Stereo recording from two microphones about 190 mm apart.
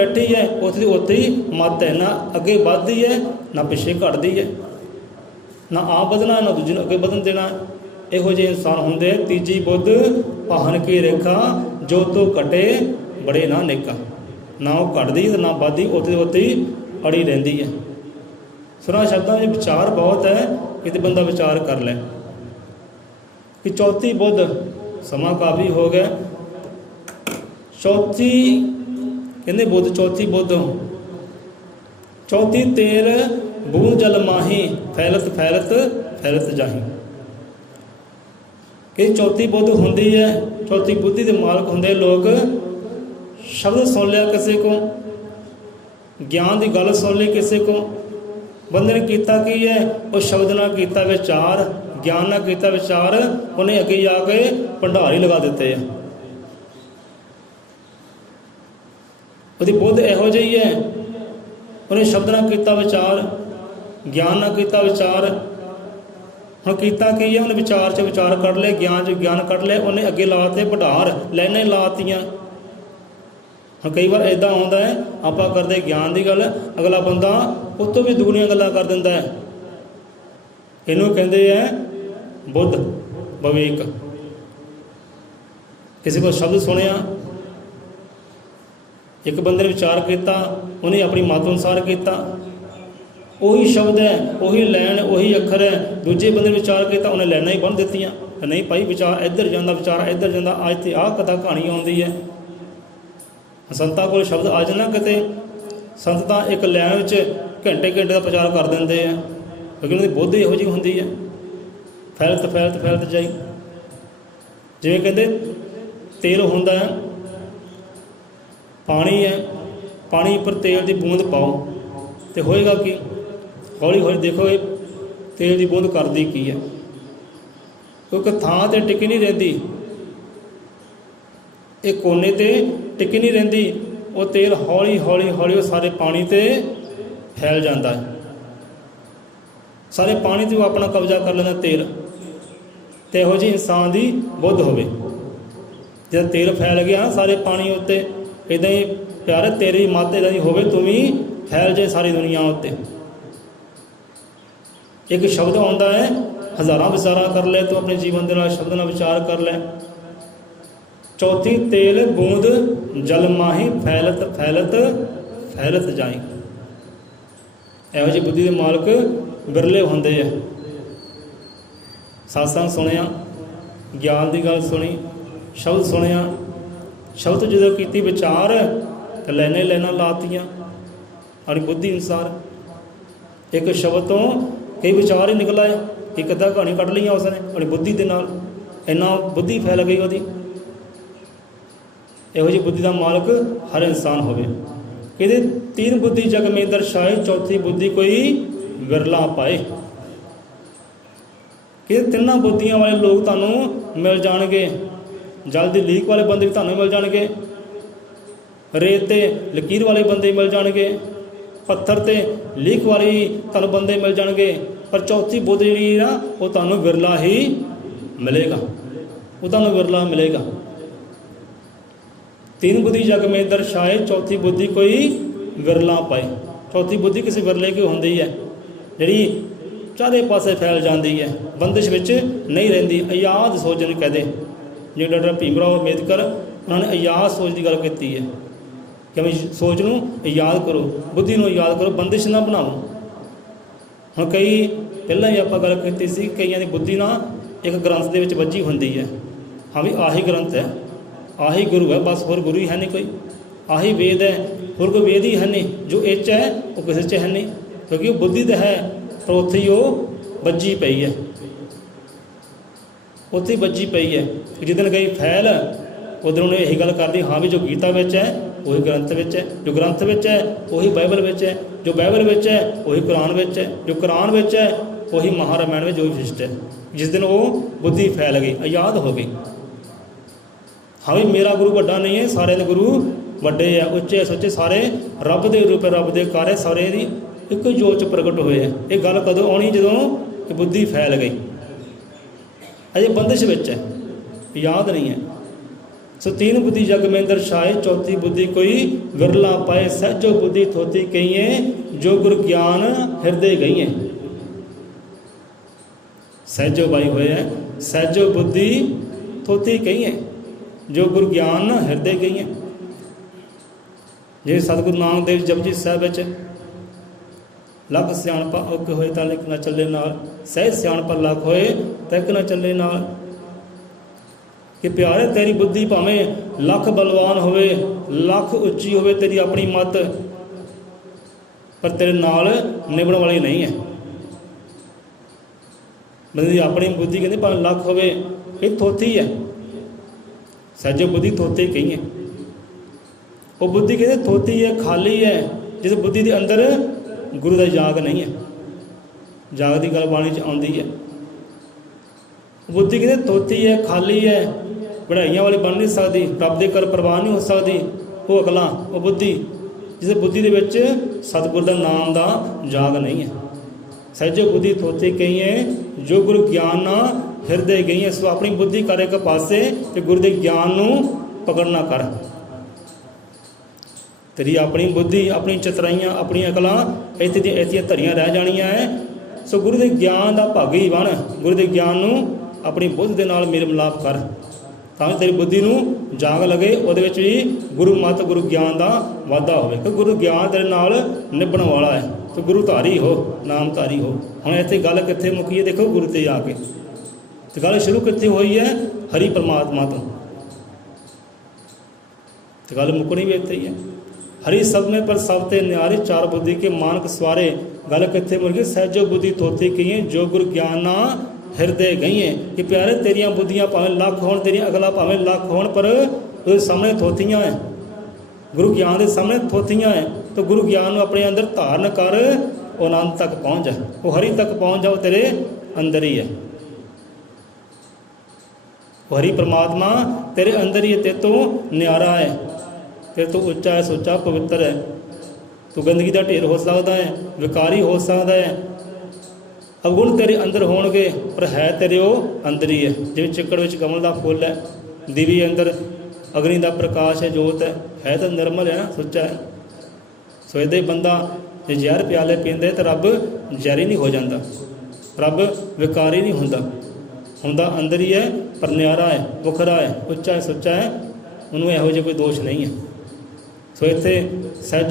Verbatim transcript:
ਬੈਠੀ ਹੈ ਉੱਥੇ ਦੀ ਉੱਥੇ ਹੀ ਮੱਤ ਹੈ, ਨਾ ਅੱਗੇ ਵੱਧਦੀ ਹੈ ਨਾ ਪਿੱਛੇ ਘਟਦੀ ਹੈ, ਨਾ ਆਪ ਵਧਣਾ ਨਾ ਦੂਜੇ ਨੂੰ ਅੱਗੇ ਵਧਣ ਦੇਣਾ। ਇਹੋ ਜਿਹੇ ਇਨਸਾਨ ਹੁੰਦੇ। ਤੀਜੀ ਬੁੱਧ ਭਾਨ ਕੀ ਰੇਖਾ, ਜੋ ਤੋਂ ਘਟੇ ਬੜੇ ਨਾ ਨੇਕਾ। ਨਾ ਉਹ ਘਟਦੀ ਅਤੇ ਨਾ ਵੱਧਦੀ, ਉੱਥੇ ਉੱਥੇ ਹੀ ਅੜੀ ਰਹਿੰਦੀ ਹੈ। ਸੁਰਾਂ ਸ਼ਬਦਾਂ ਵਿੱਚ ਵਿਚਾਰ ਬਹੁਤ ਹੈ, ਕਿਤੇ ਬੰਦਾ ਵਿਚਾਰ ਕਰ ਲੈ ਕਿ ਚੌਥੀ ਬੁੱਧ, ਸਮਾਂ ਕਾਫੀ ਹੋ ਗਿਆ। ਚੌਥੀ ਕਹਿੰਦੇ ਬੁੱਧ, ਚੌਥੀ ਬੁੱਧ ਚੌਥੀ ਤੇਲ ਬੂੰਦ ਜਲ ਮਾਹੀ, ਫੈਲਤ ਫੈਲਤ ਫੈਲਤ ਜਾਹੀ। ਕਿ ਚੌਥੀ ਬੁੱਧ ਹੁੰਦੀ ਹੈ, ਚੌਥੀ ਬੁੱਧੀ ਦੇ ਮਾਲਕ ਹੁੰਦੇ ਲੋਕ। ਸ਼ਬਦ ਸੁਣ ਲਿਆ ਕਿਸੇ ਕੋ, ਗਿਆਨ ਦੀ ਗੱਲ ਸੁਣ ਲਈ ਕਿਸੇ ਕੋ, ਬੰਦੇ ਨੇ ਕੀਤਾ ਕੀ ਹੈ, ਉਹ ਸ਼ਬਦ ਨਾਲ ਕੀਤਾ ਵਿਚਾਰ, ਗਿਆਨ ਨਾਲ ਕੀਤਾ ਵਿਚਾਰ, ਉਹਨੇ ਅੱਗੇ ਜਾ ਕੇ ਭੰਡਾਰੇ ਲਗਾ ਦਿੱਤੇ ਆ। ਉਹਦੀ ਬੁੱਧ ਇਹੋ ਜਿਹੀ ਹੈ, ਉਹਨੇ ਸ਼ਬਦ ਨਾਲ ਕੀਤਾ ਵਿਚਾਰ, ਗਿਆਨ ਨਾਲ ਕੀਤਾ ਵਿਚਾਰ। ਹੁਣ ਕੀਤਾ ਕੀ ਹੈ, ਉਹਨੇ ਵਿਚਾਰ 'ਚ ਵਿਚਾਰ ਕੱਢ ਲਏ, ਗਿਆਨ 'ਚ ਗਿਆਨ ਕੱਢ ਲਏ, ਉਹਨੇ ਅੱਗੇ ਲਾ ਤੇ ਭੰਡਾਰ, ਲਾਈਨਾਂ ਹੀ ਲਾਤੀਆਂ। ਹੁਣ ਕਈ ਵਾਰ ਇੱਦਾਂ ਆਉਂਦਾ ਹੈ, ਆਪਾਂ ਕਰਦੇ ਗਿਆਨ ਦੀ ਗੱਲ, ਅਗਲਾ ਬੰਦਾ ਉਹ ਤੋਂ ਵੀ ਦੁਗਣੀਆਂ ਗੱਲਾਂ ਕਰ ਦਿੰਦਾ ਹੈ। ਇਹਨੂੰ ਕਹਿੰਦੇ ਹੈ ਬੁੱਧ ਵਿਵੇਕ। ਕਿਸੇ ਕੋਲ ਸ਼ਬਦ ਸੁਣਿਆ, ਇੱਕ ਬੰਦੇ ਨੇ ਵਿਚਾਰ ਕੀਤਾ, ਉਹਨੇ ਆਪਣੀ ਮੱਤ ਅਨੁਸਾਰ ਕੀਤਾ, ਉਹੀ ਸ਼ਬਦ ਹੈ, ਉਹੀ ਲੈਣ, ਉਹੀ ਅੱਖਰ ਹੈ। ਦੂਜੇ ਬੰਦੇ ਨੇ ਵਿਚਾਰ ਕੀਤਾ, ਉਹਨੇ ਲੈਣਾ ਹੀ ਬੰਨ੍ਹ ਦਿੱਤੀਆਂ। ਨਹੀਂ ਭਾਈ, ਵਿਚਾਰ ਇੱਧਰ ਜਾਂਦਾ, ਵਿਚਾਰ ਇੱਧਰ ਜਾਂਦਾ। ਅੱਜ ਤੇ ਆਹ ਕਥਾ ਕਹਾਣੀ ਆਉਂਦੀ ਹੈ। ਸੰਤਾਂ ਕੋਲ ਸ਼ਬਦ ਆ ਜਾਣਾ ਕਿਤੇ, ਸੰਤ ਤਾਂ ਇੱਕ ਲੈਣ ਵਿੱਚ ਘੰਟੇ ਘੰਟੇ ਦਾ ਪ੍ਰਚਾਰ ਕਰ ਦਿੰਦੇ ਆ, ਕਿਉਂਕਿ ਉਹਨਾਂ ਦੀ ਬੁੱਧ ਇਹੋ ਜਿਹੀ ਹੁੰਦੀ ਹੈ। ਫੈਲਤ ਫੈਲਤ ਫੈਲਤ ਜਾਈ। ਜਿਵੇਂ ਕਹਿੰਦੇ ਤੇਲ ਹੁੰਦਾ ਹੈ, ਪਾਣੀ ਹੈ, ਪਾਣੀ ਉੱਪਰ ਤੇਲ ਦੀ ਬੂੰਦ ਪਾਓ ਅਤੇ ਹੋਏਗਾ ਕੀ, ਹੌਲੀ ਹੌਲੀ ਦੇਖੋ ਇਹ ਤੇਲ ਦੀ ਬੂੰਦ ਕਰਦੀ ਕੀ ਹੈ। ਕਿਉਂਕਿ ਥਾਂ 'ਤੇ ਟਿਕੀ ਨਹੀਂ ਰਹਿੰਦੀ, ਇਹ ਕੋਨੇ 'ਤੇ ਟਿਕੀ ਨਹੀਂ ਰਹਿੰਦੀ। ਉਹ ਤੇਲ ਹੌਲੀ ਹੌਲੀ ਹੌਲੀ ਉਹ ਸਾਰੇ ਪਾਣੀ 'ਤੇ ਫੈਲ ਜਾਂਦਾ ਹੈ, ਸਾਰੇ ਪਾਣੀ 'ਤੇ ਉਹ ਆਪਣਾ ਕਬਜ਼ਾ ਕਰ ਲੈਂਦਾ ਤੇਲ। ਅਤੇ ਇਹੋ ਜਿਹੀ ਇਨਸਾਨ ਦੀ ਬੁੱਧ ਹੋਵੇ। ਜਦੋਂ ਤੇਲ ਫੈਲ ਗਿਆ ਸਾਰੇ ਪਾਣੀ ਉੱਤੇ, ਇੱਦਾਂ ਹੀ ਪਿਆਰੇ ਤੇਰੀ ਮੱਤ ਇੱਦਾਂ ਦੀ ਹੋਵੇ, ਤੂੰ ਵੀ ਫੈਲ ਜਾਏ ਸਾਰੀ ਦੁਨੀਆ ਉੱਤੇ। ਇੱਕ ਸ਼ਬਦ ਆਉਂਦਾ ਹੈ, ਹਜ਼ਾਰਾਂ ਵਿਚਾਰਾਂ ਕਰ ਲੈ ਤੂੰ ਆਪਣੇ ਜੀਵਨ ਦੇ ਨਾਲ, ਸ਼ਬਦ ਨਾਲ ਵਿਚਾਰ ਕਰ ਲੈ। ਚੌਥੀ ਤੇਲ ਬੂੰਦ ਜਲ ਮਾਹੀ, ਫੈਲਤ ਫੈਲਤ ਫੈਲਤ ਜਾਈ। ਇਹੋ ਜਿਹੀ ਬੁੱਧੀ ਦੇ ਮਾਲਕ ਬਿਰਲੇ ਹੁੰਦੇ ਆ। ਸਤਸੰਗ ਸੁਣਿਆ, ਗਿਆਨ ਦੀ ਗੱਲ ਸੁਣੀ, ਸ਼ਬਦ ਸੁਣਿਆ, ਸ਼ਬਦ ਜਦੋਂ ਕੀਤੀ ਵਿਚਾਰ ਤਾਂ ਲੈਣੇ ਲੈਣਾ ਲਾਤੀਆਂ ਆਪਣੀ ਬੁੱਧੀ ਅਨੁਸਾਰ। ਇੱਕ ਸ਼ਬਦ ਤੋਂ ਕਈ ਵਿਚਾਰ ਹੀ ਨਿਕਲ ਆਏ, ਇੱਕ ਅੱਧਾ ਕਹਾਣੀ ਕੱਢ ਲਈਆਂ ਉਸਨੇ ਆਪਣੀ ਬੁੱਧੀ ਦੇ ਨਾਲ। ਇੰਨਾ ਬੁੱਧੀ ਫੈਲ ਗਈ ਉਹਦੀ। ਇਹੋ ਜਿਹੀ ਬੁੱਧੀ ਦਾ ਮਾਲਕ ਹਰ ਇਨਸਾਨ ਹੋਵੇ। ਕਹਿੰਦੇ ਤੀਨ ਬੁੱਧੀ ਜਗ ਮੇਂ ਦਰਸਾਏ, ਚੌਥੀ ਬੁੱਧੀ ਕੋਈ ਵਿਰਲਾ ਪਾਏ। ਕਹਿੰਦੇ ਤਿੰਨਾਂ ਬੁੱਧੀਆਂ ਵਾਲੇ ਲੋਕ ਤੁਹਾਨੂੰ ਮਿਲ ਜਾਣਗੇ। ਜਲ ਦੀ ਲੀਕ ਵਾਲੇ ਬੰਦੇ ਵੀ ਤੁਹਾਨੂੰ ਮਿਲ ਜਾਣਗੇ, ਰੇਤ 'ਤੇ ਲਕੀਰ ਵਾਲੇ ਬੰਦੇ ਮਿਲ ਜਾਣਗੇ, ਪੱਥਰ 'ਤੇ ਲੀਕ ਵਾਲੇ ਤੁਹਾਨੂੰ ਬੰਦੇ ਮਿਲ ਜਾਣਗੇ। ਪਰ ਚੌਥੀ ਬੁੱਧ ਜਿਹੜੀ ਨਾ, ਉਹ ਤੁਹਾਨੂੰ ਵਿਰਲਾ ਹੀ ਮਿਲੇਗਾ, ਉਹ ਤੁਹਾਨੂੰ ਵਿਰਲਾ ਮਿਲੇਗਾ। तीन बुद्धि जग में दर्शाए, चौथी बुद्धि कोई विरला पाए। चौथी बुद्धि किसी विरले की होंदी है, जिहड़ी चारे पासे फैल जाती है, बंदिश विच नहीं रहिंदी। अयाद सोच जिहनूं कहदे, जिवें डॉक्टर भीमराव अंबेडकर उन्होंने अयाद सोच की गल की है कि सोच नूं याद करो, बुद्धि नूं याद करो, बंदिश ना बनाओ। ਹੁਣ ਕਈ ਪਹਿਲਾਂ ਹੀ ਆਪਾਂ ਗੱਲ ਕੀਤੀ ਸੀ, ਕਈਆਂ ਦੀ ਬੁੱਧੀ ਨਾ ਇੱਕ ਗ੍ਰੰਥ ਦੇ ਵਿੱਚ ਵੱਜੀ ਹੁੰਦੀ ਹੈ, ਹਾਂ ਵੀ ਆਹੀ ਗ੍ਰੰਥ ਹੈ, ਆਹੀ ਗੁਰੂ ਹੈ, ਬਸ ਹੋਰ ਗੁਰੂ ਹੀ ਹੈ ਨਹੀਂ ਕੋਈ, ਆਹੀ ਵੇਦ ਹੈ, ਹੋਰ ਕੋਈ ਵੇਦ ਹੀ ਹੈ ਨਹੀਂ, ਜੋ ਇਹ 'ਚ ਹੈ ਉਹ ਕਿਸੇ 'ਚ ਹੈ ਨਹੀਂ, ਕਿਉਂਕਿ ਉਹ ਬੁੱਧੀ ਤਾਂ ਹੈ ਪਰ ਉੱਥੇ ਹੀ ਉਹ ਵੱਜੀ ਪਈ ਹੈ, ਉੱਥੇ ਹੀ ਵੱਜੀ ਪਈ ਹੈ। ਜਿੱਦਣ ਗਈ ਫੈਲ ਉਧਰ ਉਹਨੇ ਇਹੀ ਗੱਲ ਕਰਦੀ, ਹਾਂ ਵੀ ਜੋ ਗੀਤਾ ਵਿੱਚ ਹੈ ਉਹੀ ਗ੍ਰੰਥ ਵਿੱਚ ਹੈ, ਜੋ ਗ੍ਰੰਥ ਵਿੱਚ ਹੈ ਉਹੀ ਬਾਈਬਲ ਵਿੱਚ ਹੈ, ਜੋ ਬਾਈਬਲ ਵਿੱਚ ਹੈ ਉਹੀ ਕੁਰਾਨ ਵਿੱਚ ਹੈ, ਜੋ ਕੁਰਾਨ ਵਿੱਚ ਹੈ ਉਹੀ ਮਹਾਰਾਮਾਇਣ ਵਿੱਚ ਉਹੀ ਵਿਸ਼ਿਸ਼ਟ ਹੈ। ਜਿਸ ਦਿਨ ਉਹ ਬੁੱਧੀ ਫੈਲ ਗਈ, ਆਜ਼ਾਦ ਹੋ ਗਈ, ਹਾਂ ਵੀ ਮੇਰਾ ਗੁਰੂ ਵੱਡਾ ਨਹੀਂ ਹੈ, ਸਾਰਿਆਂ ਦੇ ਗੁਰੂ ਵੱਡੇ ਆ, ਉੱਚੇ ਸੱਚੇ ਸਾਰੇ ਰੱਬ ਦੇ ਰੂਪ, ਰੱਬ ਦੇ ਕਾਰੇ ਸਾਰੇ ਦੀ ਇੱਕੋ ਹੀ ਜੋਤ 'ਚ ਪ੍ਰਗਟ ਹੋਏ ਹੈ। ਇਹ ਗੱਲ ਕਦੋਂ ਆਉਣੀ? ਜਦੋਂ ਇਹ ਬੁੱਧੀ ਫੈਲ ਗਈ, ਅਜੇ ਬੰਦਿਸ਼ ਵਿੱਚ ਹੈ, ਯਾਦ ਨਹੀਂ ਹੈ। ਸੋ ਤੀਨ ਬੁੱਧੀ ਜਗ ਮੇਂ ਦਰਸਾਏ, ਚੌਥੀ ਬੁੱਧੀ ਕੋਈ ਵਿਰਲਾ ਪਾਏ, ਸਹਿਜੋ ਬੁੱਧੀ ਥੋਤੀ ਕਹੀਏ, ਜੋ ਗੁਰ ਗਿਆਨ ਹਿਰਦੇ ਗਈਏ। ਸਹਿਜੋ ਬਾਈ ਹੋਏ ਹੈ, ਸਹਿਜੋ ਬੁੱਧੀ ਥੋਤੀ ਕਹੀਏ, ਜੋ ਗੁਰ ਗਿਆਨ ਹਿਰਦੇ ਗਈਏ। ਜੇ ਸਤਿਗੁਰੂ ਨਾਨਕ ਦੇਵ ਜਪਜੀ ਸਾਹਿਬ ਵਿੱਚ ਲੱਖ ਸਿਆਣਪਾ ਔਖ ਹੋਏ ਤਾਂ ਇੱਕ ਨਾ ਚੱਲੇ ਨਾਲ, ਸਹਿਜ ਸਿਆਣਪਾ ਲੱਖ ਹੋਏ ਤਾਂ ਇੱਕ ਨਾ ਚੱਲੇ ਨਾਲ। ਕਿ ਪਿਆਰੇ ਤੇਰੀ ਬੁੱਧੀ ਭਾਵੇਂ ਲੱਖ ਬਲਵਾਨ ਹੋਵੇ, ਲੱਖ ਉੱਚੀ ਹੋਵੇ ਤੇਰੀ ਆਪਣੀ ਮੱਤ, ਪਰ ਤੇਰੇ ਨਾਲ ਨਿਭਣ ਵਾਲੀ ਨਹੀਂ ਹੈ। ਬੰਦੇ ਦੀ ਆਪਣੀ ਬੁੱਧੀ ਕਹਿੰਦੇ ਭਾਵੇਂ ਲੱਖ ਹੋਵੇ, ਇਹ ਥੋਥੀ ਹੈ, ਸਹਿਜੋ ਬੁੱਧੀ ਥੋਥੀ ਕਹੀਏ। ਉਹ ਬੁੱਧੀ ਕਹਿੰਦੇ ਥੋਥੀ ਹੈ, ਖਾਲੀ ਹੈ, ਜਿਸ ਬੁੱਧੀ ਦੇ ਅੰਦਰ ਗੁਰੂ ਦਾ ਜਾਗ ਨਹੀਂ ਹੈ। ਜਾਗ ਦੀ ਗੱਲ ਬਾਣੀ 'ਚ ਆਉਂਦੀ ਹੈ। ਬੁੱਧੀ ਕਹਿੰਦੇ ਥੋਥੀ ਹੈ, ਖਾਲੀ ਹੈ, ਵਡਾਈਆਂ ਵਾਲੀ ਬਣ ਨਹੀਂ ਸਕਦੀ, ਰੱਬ ਦੇ ਕਰ ਪ੍ਰਵਾਨ ਨਹੀਂ ਹੋ ਸਕਦੀ। ਉਹ ਅਕਲਾਂ, ਉਹ ਬੁੱਧੀ ਜਿਸ ਬੁੱਧੀ ਦੇ ਵਿੱਚ ਸਤਿਗੁਰ ਦਾ ਨਾਮ ਦਾ ਜਾਗ ਨਹੀਂ ਹੈ। ਸਹਿਜੋ ਬੁੱਧੀ ਥੋਥੀ ਕਹੀਏ, ਜੋ ਗੁਰੂ ਗਿਆਨ ਨਾ ਹਿਰਦੇ ਗਈਏ। ਸੋ ਆਪਣੀ ਬੁੱਧੀ ਕਰ ਇੱਕ ਪਾਸੇ ਤੇ ਗੁਰੂ ਦੇ ਗਿਆਨ ਨੂੰ ਪਕੜ ਨਾ ਕਰ। ਤੇਰੀ ਆਪਣੀ ਬੁੱਧੀ, ਆਪਣੀ ਚਤਰਾਈਆਂ, ਆਪਣੀਆਂ ਅਕਲਾਂ ਇੱਥੇ ਦੀਆਂ ਇੱਥੇ ਧਰੀਆਂ ਰਹਿ ਜਾਣੀਆਂ ਹੈ। ਸੋ ਗੁਰੂ ਦੇ ਗਿਆਨ ਦਾ ਭਾਗੀ ਬਣ, ਗੁਰੂ ਦੇ ਗਿਆਨ ਨੂੰ ਆਪਣੀ ਬੁੱਧ ਦੇ ਨਾਲ ਮੇਲ ਮਿਲਾਪ ਕਰ, ਤਾਂ ਤੇਰੀ ਬੁੱਧੀ ਨੂੰ ਜਾਗ ਲਗੇ, ਉਹਦੇ ਵਿੱਚ ਵੀ ਗੁਰੂ ਮਤ, ਗੁਰੂ ਗਿਆਨ ਦਾ ਵਾਧਾ ਹੋਵੇ। ਕਿ ਗੁਰੂ ਗਿਆਨ ਤੇਰੇ ਨਾਲ ਨਿਭਣ ਵਾਲਾ ਹੈ, ਤੇ ਗੁਰੂ ਧਾਰੀ ਹੋ, ਨਾਮ ਧਾਰੀ ਹੋ। ਹੁਣ ਇੱਥੇ ਗੱਲ ਕਿੱਥੇ ਮੁੱਕੀ ਹੈ? ਦੇਖੋ ਗੁਰੂ 'ਤੇ ਆ ਕੇ ਤੇ ਗੱਲ ਸ਼ੁਰੂ ਕਿੱਥੇ ਹੋਈ ਹੈ? ਹਰੀ ਪਰਮਾਤਮਾ ਤੋਂ, ਤੇ ਗੱਲ ਮੁੱਕਣੀ ਵੀ ਇੱਥੇ ਹੀ ਹੈ। ਹਰੀ ਸਭ ਨੇ ਪਰ ਸਭ ਤੇ ਨਿਆਰੇ, ਚਾਰ ਬੁੱਧੀ ਕੇ ਮਾਨਕ ਸਵਾਰੇ। ਗੱਲ ਕਿੱਥੇ ਮੁੜ ਗਈ? ਸਹਿਜੋ ਬੁੱਧੀ ਥੋਥੀ ਕਹੀਏ, ਜੋ ਗੁਰ ਗਿਆਨ ਨਾ ਹਿਰਦੇ ਗਈਏ। ਕਿ ਪਿਆਰੇ ਤੇਰੀਆਂ ਬੁੱਧੀਆਂ ਭਾਵੇਂ ਲੱਖ ਹੋਣ, ਤੇਰੀਆਂ ਅਗਲਾ ਭਾਵੇਂ ਲੱਖ ਹੋਣ, ਪਰ ਉਹਦੇ ਸਾਹਮਣੇ ਥੋਥੀਆਂ ਹੈ, ਗੁਰੂ ਗਿਆਨ ਦੇ ਸਾਹਮਣੇ ਥੋਥੀਆਂ ਹੈ। ਤਾਂ ਗੁਰੂ ਗਿਆਨ ਨੂੰ ਆਪਣੇ ਅੰਦਰ ਧਾਰਨ ਕਰ, ਉਹ ਆਨੰਦ ਤੱਕ ਪਹੁੰਚ ਜਾ, ਉਹ ਹਰੀ ਤੱਕ ਪਹੁੰਚ ਜਾ, ਉਹ ਤੇਰੇ ਅੰਦਰ ਹੀ ਹੈ। ਉਹ ਹਰੀ ਪਰਮਾਤਮਾ ਤੇਰੇ ਅੰਦਰ ਹੀ ਹੈ, ਤੇ ਤੋਂ ਨਿਆਰਾ ਹੈ, ਤੇ ਤੂੰ ਉੱਚਾ ਹੈ, ਸੁੱਚਾ, ਪਵਿੱਤਰ ਹੈ। ਤੂੰ ਗੰਦਗੀ ਦਾ ਢੇਰ ਹੋ ਸਕਦਾ ਹੈ, ਵਿਕਾਰੀ ਹੋ ਸਕਦਾ ਹੈ, ਅਵਗੁਣ ਤੇਰੇ ਅੰਦਰ ਹੋਣਗੇ, ਪਰ ਹੈ ਤੇਰੇ ਉਹ ਅੰਦਰ ਹੀ ਹੈ। ਜਿਵੇਂ ਚਿੱਕੜ ਵਿੱਚ ਕਮਲ ਦਾ ਫੁੱਲ ਹੈ, ਦੀਵੀ ਅੰਦਰ ਅਗਨੀ ਦਾ ਪ੍ਰਕਾਸ਼ ਹੈ, ਜੋਤ ਹੈ, ਹੈ ਤਾਂ ਨਿਰਮਲ ਹੈ ਨਾ, ਸੁੱਚਾ ਹੈ। ਸੋ ਇੱਦਾਂ ਹੀ ਬੰਦਾ ਜੇ ਜ਼ਹਿਰ ਪਿਆਲੇ ਪੀਂਦੇ ਤਾਂ ਰੱਬ ਜ਼ਹਿਰੀ ਨਹੀਂ ਹੋ ਜਾਂਦਾ, ਰੱਬ ਵਿਕਾਰੀ ਨਹੀਂ ਹੁੰਦਾ, ਹੁੰਦਾ ਅੰਦਰ ਹੀ ਹੈ, ਪਰ ਨਿਆਰਾ ਹੈ, ਵੱਖਰਾ ਹੈ, ਉੱਚਾ ਹੈ, ਸੁੱਚਾ ਹੈ, ਉਹਨੂੰ ਇਹੋ ਜਿਹਾ ਕੋਈ ਦੋਸ਼ ਨਹੀਂ ਹੈ। ਸੋ ਇੱਥੇ ਸਹਿਜ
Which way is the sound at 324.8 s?
45° left (ahead or behind).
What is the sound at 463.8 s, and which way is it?
A man's voice, 45° left (ahead or behind).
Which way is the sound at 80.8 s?
45° left (ahead or behind).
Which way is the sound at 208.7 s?
45° left (ahead or behind).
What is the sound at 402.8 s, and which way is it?
A man's voice, 45° left (ahead or behind).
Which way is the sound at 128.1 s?
45° left (ahead or behind).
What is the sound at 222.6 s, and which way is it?
A man's voice, 40° left (ahead or behind).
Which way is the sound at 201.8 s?
45° left (ahead or behind).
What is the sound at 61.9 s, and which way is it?
A man's voice, 50° left (ahead or behind).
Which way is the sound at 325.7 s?
50° left (ahead or behind).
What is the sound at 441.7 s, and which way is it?
A man's voice, 40° left (ahead or behind).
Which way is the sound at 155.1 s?
45° left (ahead or behind).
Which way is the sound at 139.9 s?
45° left (ahead or behind).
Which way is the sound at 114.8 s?
45° left (ahead or behind).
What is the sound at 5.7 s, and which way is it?
A man's voice, 45° left (ahead or behind).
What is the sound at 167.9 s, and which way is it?
Mantra, 45° left (ahead or behind).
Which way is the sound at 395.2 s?
50° left (ahead or behind).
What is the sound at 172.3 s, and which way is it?
Mantra, 40° left (ahead or behind).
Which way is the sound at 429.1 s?
45° left (ahead or behind).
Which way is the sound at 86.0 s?
45° left (ahead or behind).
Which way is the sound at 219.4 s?
45° left (ahead or behind).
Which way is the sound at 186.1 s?
45° left (ahead or behind).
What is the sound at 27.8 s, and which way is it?
A man's voice, 45° left (ahead or behind).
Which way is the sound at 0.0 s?
45° left (ahead or behind).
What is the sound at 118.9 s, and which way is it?
A man's voice, 45° left (ahead or behind).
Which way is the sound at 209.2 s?
45° left (ahead or behind).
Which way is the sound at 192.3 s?
40° left (ahead or behind).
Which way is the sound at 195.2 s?
40° left (ahead or behind).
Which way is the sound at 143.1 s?
45° left (ahead or behind).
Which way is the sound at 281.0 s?
45° left (ahead or behind).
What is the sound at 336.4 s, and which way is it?
A man's voice, 45° left (ahead or behind).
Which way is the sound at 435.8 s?
45° left (ahead or behind).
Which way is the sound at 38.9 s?
50° left (ahead or behind).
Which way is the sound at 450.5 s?
45° left (ahead or behind).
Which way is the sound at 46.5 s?
45° left (ahead or behind).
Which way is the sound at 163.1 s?
45° left (ahead or behind).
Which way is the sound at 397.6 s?
45° left (ahead or behind).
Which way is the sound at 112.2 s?
45° left (ahead or behind).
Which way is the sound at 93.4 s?
45° left (ahead or behind).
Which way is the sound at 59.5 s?
50° left (ahead or behind).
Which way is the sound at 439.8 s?
45° left (ahead or behind).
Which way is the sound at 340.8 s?
45° left (ahead or behind).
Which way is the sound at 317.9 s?
45° left (ahead or behind).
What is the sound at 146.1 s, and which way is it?
A man's voice, 45° left (ahead or behind).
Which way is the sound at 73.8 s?
45° left (ahead or behind).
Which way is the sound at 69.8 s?
45° left (ahead or behind).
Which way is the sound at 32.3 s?
45° left (ahead or behind).